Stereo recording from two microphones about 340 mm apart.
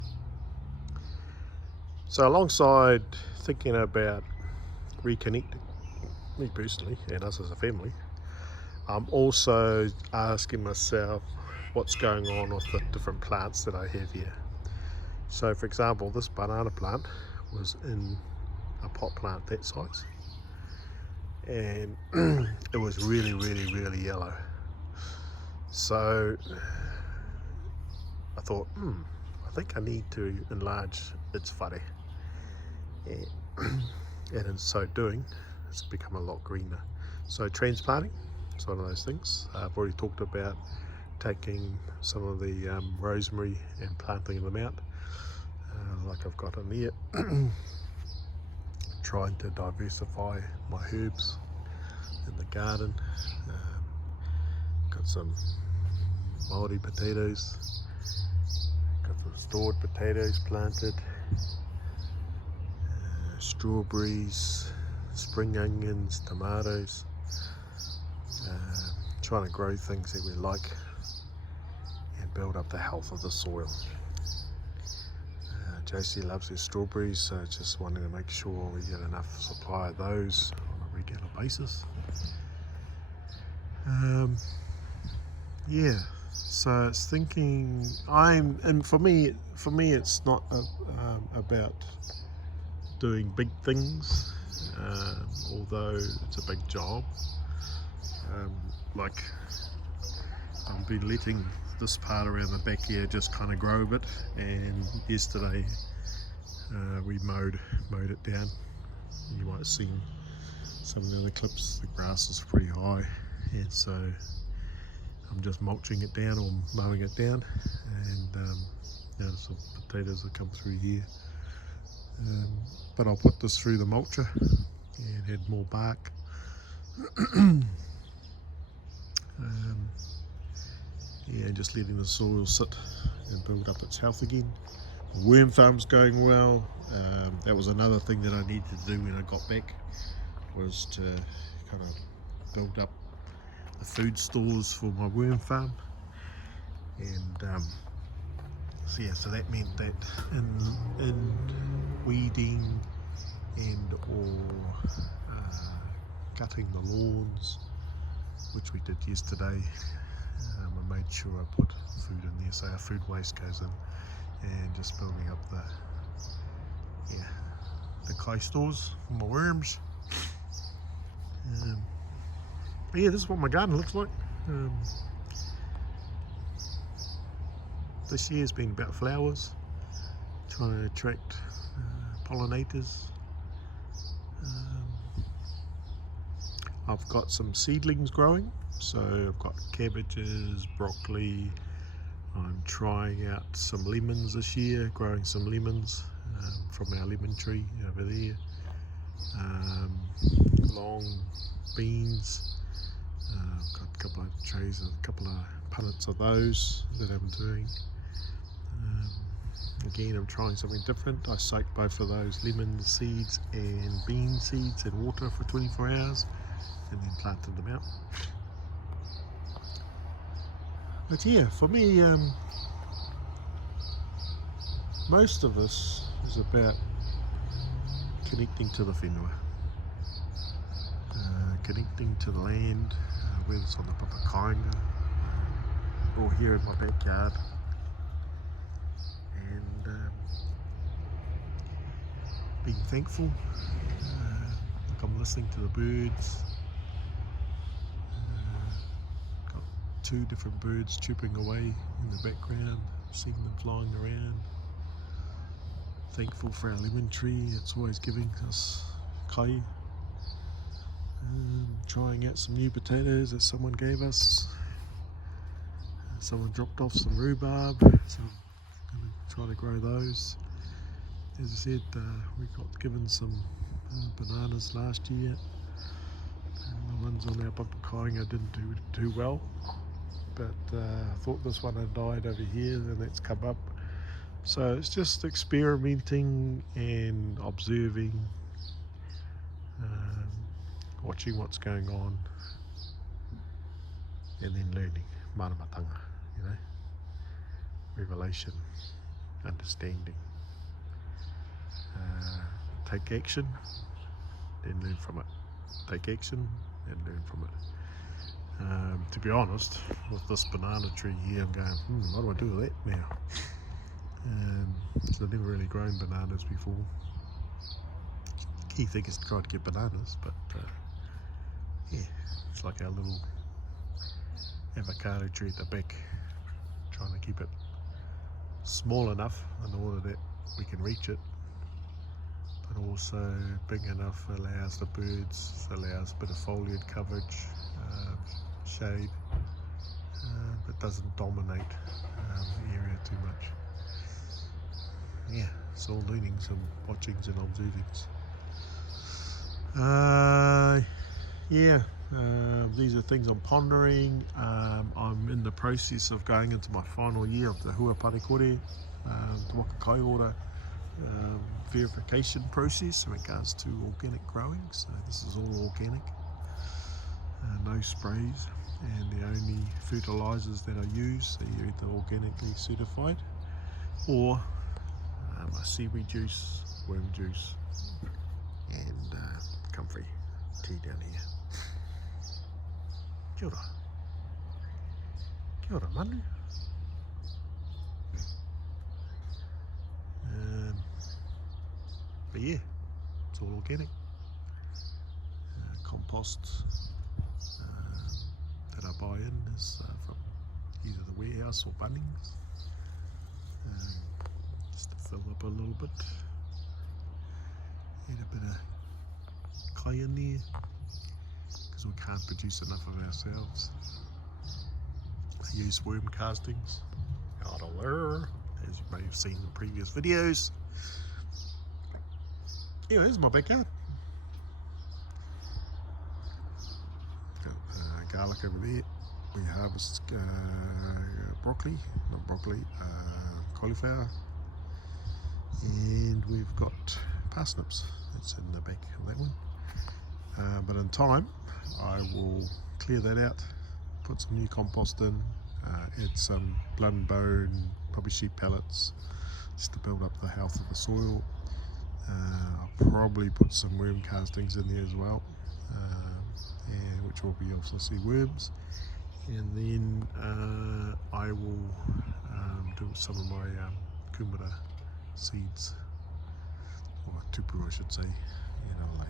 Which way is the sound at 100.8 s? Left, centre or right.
Centre.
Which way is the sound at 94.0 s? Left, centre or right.
Centre.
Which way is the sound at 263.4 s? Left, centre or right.
Centre.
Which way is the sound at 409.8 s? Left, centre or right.
Centre.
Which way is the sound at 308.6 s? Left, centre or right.
Centre.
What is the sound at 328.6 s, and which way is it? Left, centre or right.
Speech, centre.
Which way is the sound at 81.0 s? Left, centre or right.
Centre.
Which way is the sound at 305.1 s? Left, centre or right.
Centre.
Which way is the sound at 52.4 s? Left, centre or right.
Centre.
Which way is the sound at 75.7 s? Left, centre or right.
Centre.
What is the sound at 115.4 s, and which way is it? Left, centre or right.
Speech, centre.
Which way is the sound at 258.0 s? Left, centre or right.
Centre.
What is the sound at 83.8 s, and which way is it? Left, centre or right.
Speech, centre.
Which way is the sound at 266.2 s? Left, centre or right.
Centre.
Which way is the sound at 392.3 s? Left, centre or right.
Centre.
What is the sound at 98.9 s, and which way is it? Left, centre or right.
Speech, centre.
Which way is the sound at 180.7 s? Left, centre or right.
Centre.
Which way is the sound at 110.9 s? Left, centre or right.
Centre.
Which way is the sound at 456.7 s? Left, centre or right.
Centre.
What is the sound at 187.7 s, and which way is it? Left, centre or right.
Speech, centre.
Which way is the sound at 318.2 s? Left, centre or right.
Centre.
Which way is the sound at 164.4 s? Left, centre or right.
Centre.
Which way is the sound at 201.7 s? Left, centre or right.
Centre.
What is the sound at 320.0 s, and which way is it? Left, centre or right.
Speech, centre.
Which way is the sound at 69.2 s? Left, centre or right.
Centre.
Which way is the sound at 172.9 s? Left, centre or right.
Centre.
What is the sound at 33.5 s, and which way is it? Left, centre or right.
Speech, centre.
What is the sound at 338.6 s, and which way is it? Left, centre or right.
Speech, centre.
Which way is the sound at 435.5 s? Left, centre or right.
Centre.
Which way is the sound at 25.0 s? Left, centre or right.
Centre.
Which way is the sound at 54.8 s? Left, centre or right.
Centre.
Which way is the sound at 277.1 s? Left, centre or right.
Centre.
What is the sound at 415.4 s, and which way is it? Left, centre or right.
Speech, centre.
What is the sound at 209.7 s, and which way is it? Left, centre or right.
Speech, centre.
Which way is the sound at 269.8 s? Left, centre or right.
Centre.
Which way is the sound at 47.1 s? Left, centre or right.
Centre.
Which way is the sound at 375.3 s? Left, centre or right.
Centre.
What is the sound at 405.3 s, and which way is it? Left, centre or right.
Speech, centre.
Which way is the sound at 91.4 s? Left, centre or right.
Centre.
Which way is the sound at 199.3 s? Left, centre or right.
Centre.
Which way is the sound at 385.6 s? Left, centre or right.
Centre.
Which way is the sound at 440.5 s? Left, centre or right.
Centre.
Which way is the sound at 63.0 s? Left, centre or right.
Centre.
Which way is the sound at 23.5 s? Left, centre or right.
Centre.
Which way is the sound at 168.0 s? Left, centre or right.
Centre.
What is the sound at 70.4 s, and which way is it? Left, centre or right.
Speech, centre.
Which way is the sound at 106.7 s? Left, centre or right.
Centre.